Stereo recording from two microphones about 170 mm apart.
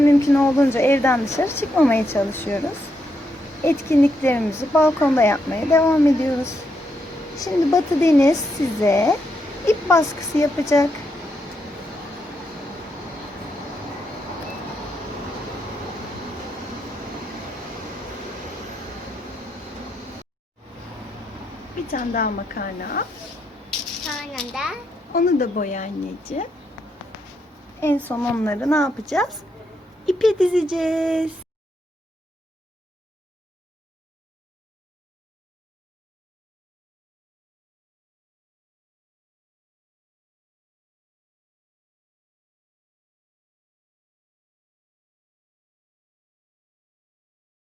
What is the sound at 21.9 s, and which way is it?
A woman's voice, 60° left (ahead or behind).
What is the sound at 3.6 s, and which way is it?
Speech, 10° left (ahead or behind).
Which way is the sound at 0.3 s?
15° left (ahead or behind).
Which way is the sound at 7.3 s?
20° left (ahead or behind).